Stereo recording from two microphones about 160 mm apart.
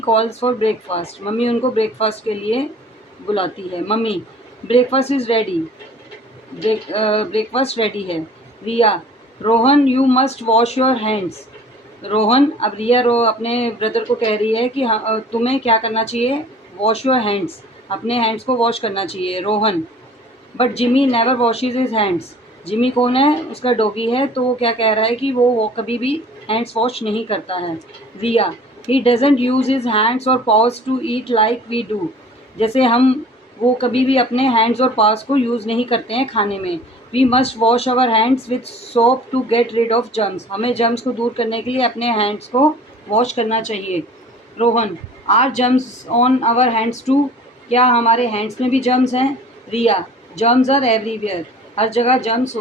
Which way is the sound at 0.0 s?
40° left (ahead or behind).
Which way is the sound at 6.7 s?
35° left (ahead or behind).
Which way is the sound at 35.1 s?
35° left (ahead or behind).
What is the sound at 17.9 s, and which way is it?
Speech, 35° left (ahead or behind).